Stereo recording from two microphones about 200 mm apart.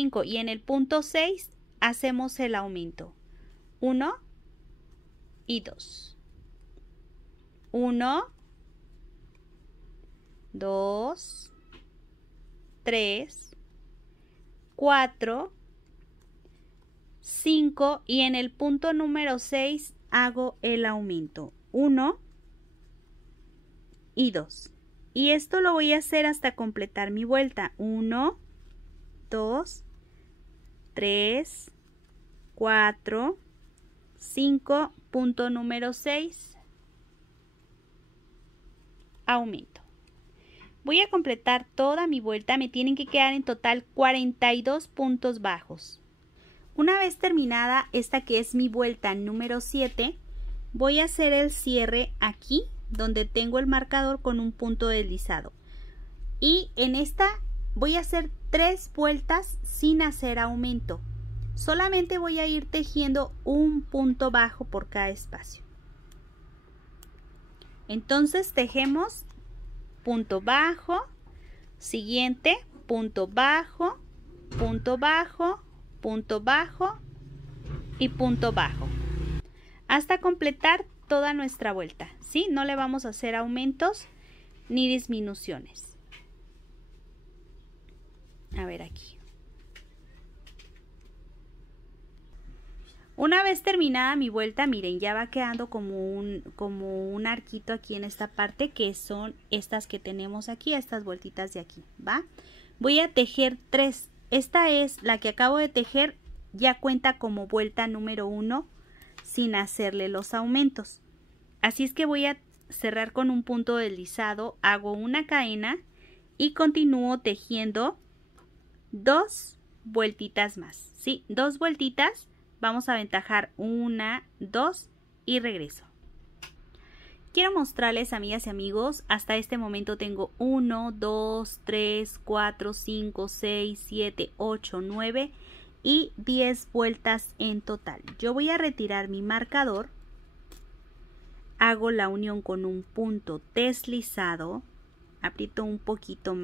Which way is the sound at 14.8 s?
5° right (ahead or behind).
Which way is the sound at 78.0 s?
5° right (ahead or behind).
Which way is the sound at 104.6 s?
20° right (ahead or behind).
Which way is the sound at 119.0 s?
10° right (ahead or behind).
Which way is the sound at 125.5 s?
10° right (ahead or behind).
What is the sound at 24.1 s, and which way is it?
Speech, 10° right (ahead or behind).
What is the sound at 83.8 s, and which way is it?
Speech, 5° right (ahead or behind).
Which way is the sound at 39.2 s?
5° right (ahead or behind).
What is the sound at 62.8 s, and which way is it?
A woman's voice, 20° right (ahead or behind).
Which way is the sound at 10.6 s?
5° right (ahead or behind).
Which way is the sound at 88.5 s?
5° right (ahead or behind).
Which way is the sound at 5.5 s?
5° right (ahead or behind).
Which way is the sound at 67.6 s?
20° right (ahead or behind).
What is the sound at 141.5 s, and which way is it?
A woman's voice, 10° right (ahead or behind).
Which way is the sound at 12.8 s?
5° right (ahead or behind).